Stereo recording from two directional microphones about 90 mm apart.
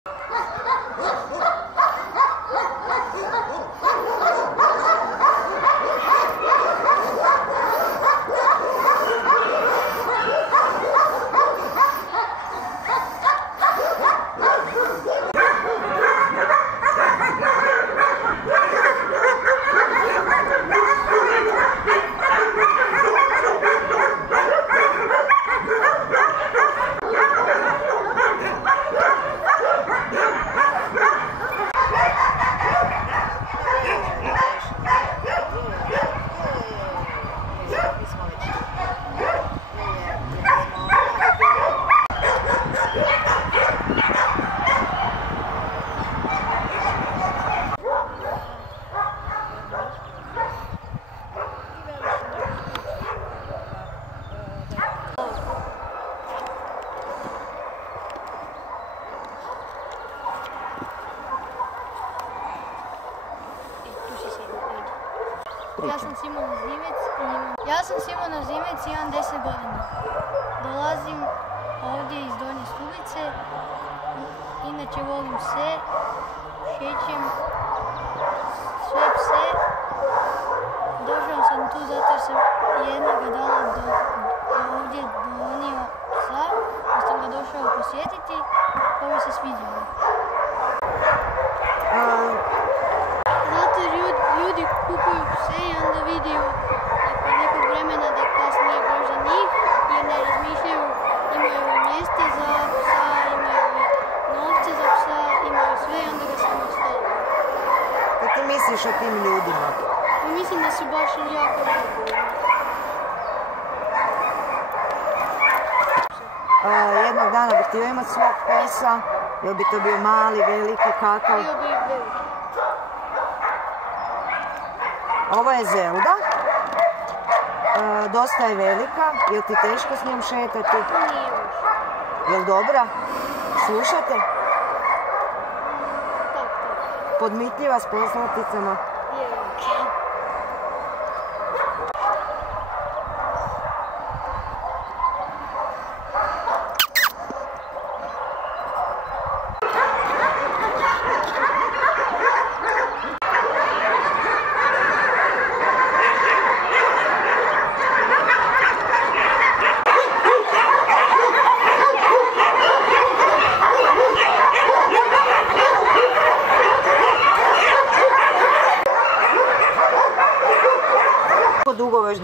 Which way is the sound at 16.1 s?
20° right (ahead or behind).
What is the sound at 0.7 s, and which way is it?
Bow-wow, 70° left (ahead or behind).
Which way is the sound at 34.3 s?
5° left (ahead or behind).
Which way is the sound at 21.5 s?
20° right (ahead or behind).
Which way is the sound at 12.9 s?
60° left (ahead or behind).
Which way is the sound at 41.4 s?
Centre (ahead or behind).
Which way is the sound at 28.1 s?
25° right (ahead or behind).